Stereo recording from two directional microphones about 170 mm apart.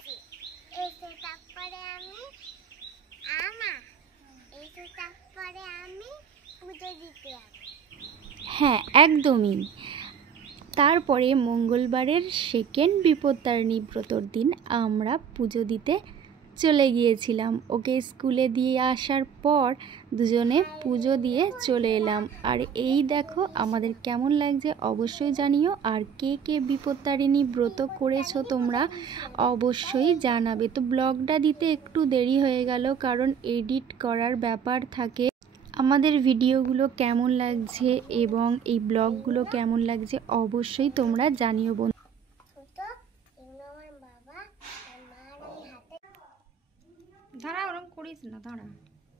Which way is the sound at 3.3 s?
20° left (ahead or behind).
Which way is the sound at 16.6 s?
25° right (ahead or behind).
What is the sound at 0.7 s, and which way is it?
Bird vocalization, 20° left (ahead or behind).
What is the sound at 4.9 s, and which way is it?
Child singing, centre (ahead or behind).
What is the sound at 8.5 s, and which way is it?
Speech, 30° right (ahead or behind).